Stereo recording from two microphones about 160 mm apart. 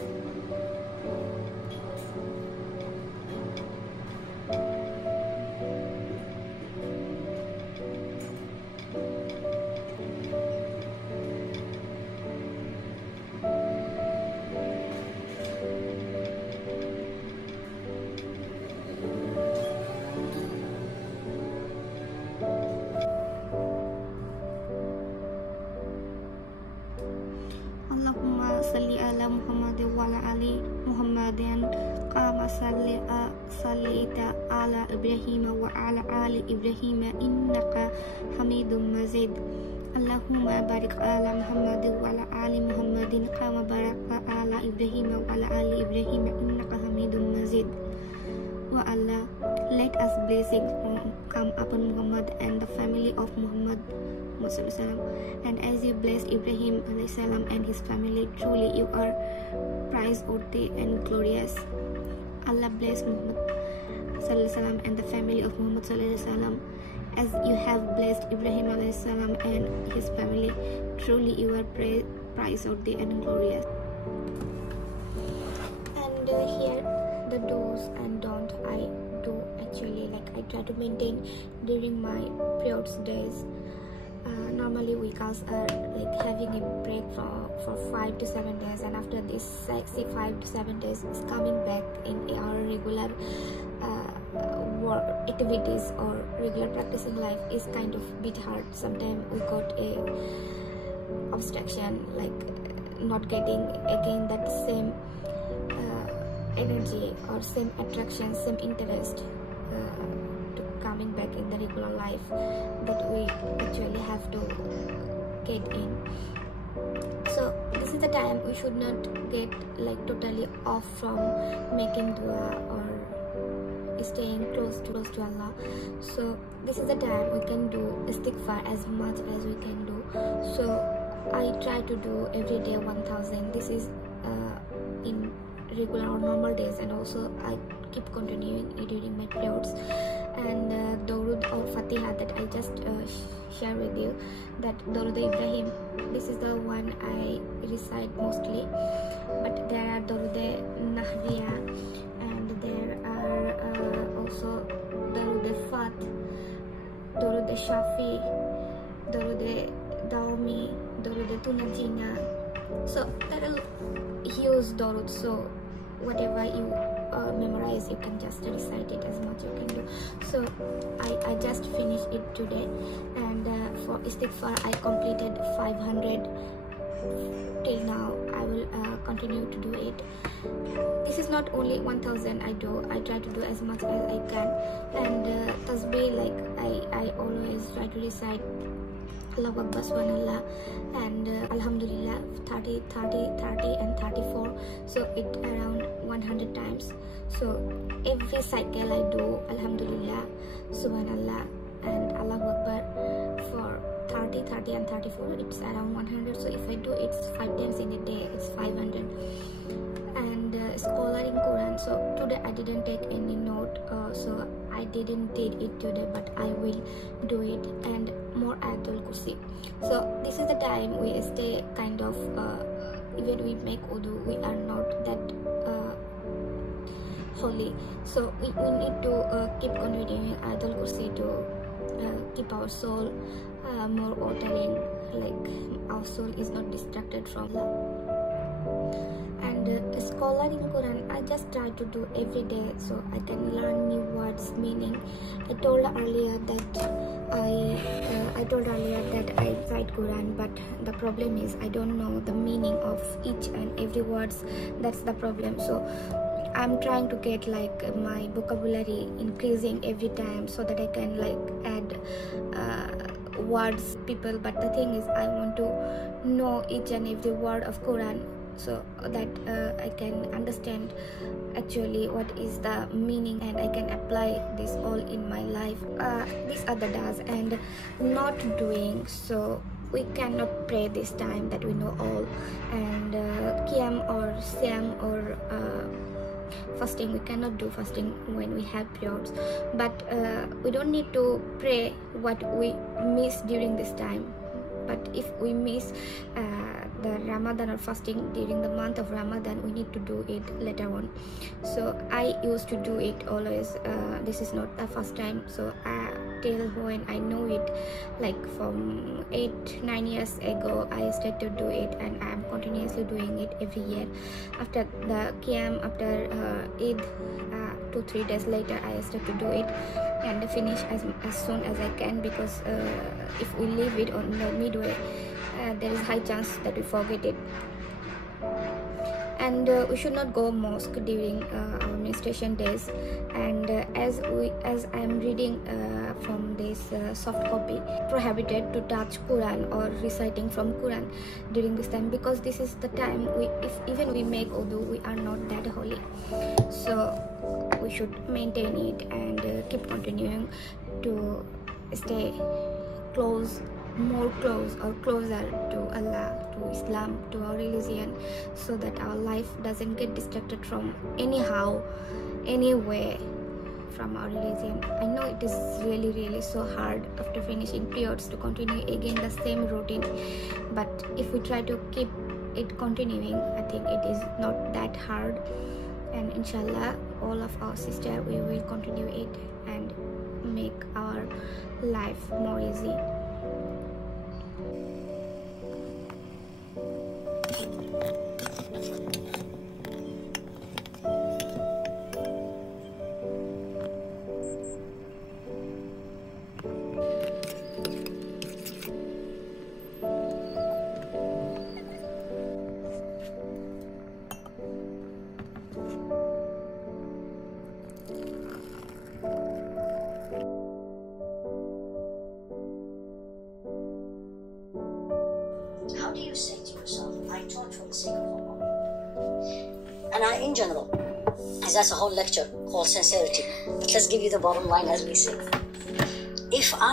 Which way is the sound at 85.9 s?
35° left (ahead or behind).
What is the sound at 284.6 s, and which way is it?
Music, centre (ahead or behind).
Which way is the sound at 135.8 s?
35° left (ahead or behind).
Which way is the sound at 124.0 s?
35° left (ahead or behind).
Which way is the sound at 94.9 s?
35° left (ahead or behind).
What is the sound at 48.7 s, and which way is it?
Speech, 45° left (ahead or behind).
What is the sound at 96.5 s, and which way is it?
Speech, 35° left (ahead or behind).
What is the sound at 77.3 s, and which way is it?
Speech, 30° left (ahead or behind).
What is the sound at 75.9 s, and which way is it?
Music, 40° left (ahead or behind).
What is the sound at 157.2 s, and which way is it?
Music, 30° left (ahead or behind).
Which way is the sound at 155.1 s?
30° left (ahead or behind).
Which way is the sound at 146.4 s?
35° left (ahead or behind).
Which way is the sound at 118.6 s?
35° left (ahead or behind).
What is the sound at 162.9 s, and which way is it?
Music, 30° left (ahead or behind).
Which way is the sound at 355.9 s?
Centre (ahead or behind).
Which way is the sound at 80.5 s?
35° left (ahead or behind).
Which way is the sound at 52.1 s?
45° left (ahead or behind).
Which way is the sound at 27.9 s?
45° left (ahead or behind).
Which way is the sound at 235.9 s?
35° left (ahead or behind).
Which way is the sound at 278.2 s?
Centre (ahead or behind).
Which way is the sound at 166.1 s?
30° left (ahead or behind).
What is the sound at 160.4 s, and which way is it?
Music, 30° left (ahead or behind).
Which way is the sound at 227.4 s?
35° left (ahead or behind).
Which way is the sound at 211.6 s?
35° left (ahead or behind).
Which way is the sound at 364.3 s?
Centre (ahead or behind).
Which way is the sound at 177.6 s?
35° left (ahead or behind).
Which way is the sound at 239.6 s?
35° left (ahead or behind).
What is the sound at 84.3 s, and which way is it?
Music, 35° left (ahead or behind).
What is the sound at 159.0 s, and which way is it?
A child's voice, 35° left (ahead or behind).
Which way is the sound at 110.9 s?
35° left (ahead or behind).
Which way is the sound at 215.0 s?
35° left (ahead or behind).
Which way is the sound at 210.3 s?
35° left (ahead or behind).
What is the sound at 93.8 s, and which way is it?
Music, 35° left (ahead or behind).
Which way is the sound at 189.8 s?
35° left (ahead or behind).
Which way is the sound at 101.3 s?
35° left (ahead or behind).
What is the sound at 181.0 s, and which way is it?
Speech, 35° left (ahead or behind).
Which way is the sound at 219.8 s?
35° left (ahead or behind).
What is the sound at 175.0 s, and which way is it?
Speech, 35° left (ahead or behind).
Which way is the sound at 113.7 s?
35° left (ahead or behind).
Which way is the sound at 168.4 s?
35° left (ahead or behind).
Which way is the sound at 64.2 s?
45° left (ahead or behind).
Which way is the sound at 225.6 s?
35° left (ahead or behind).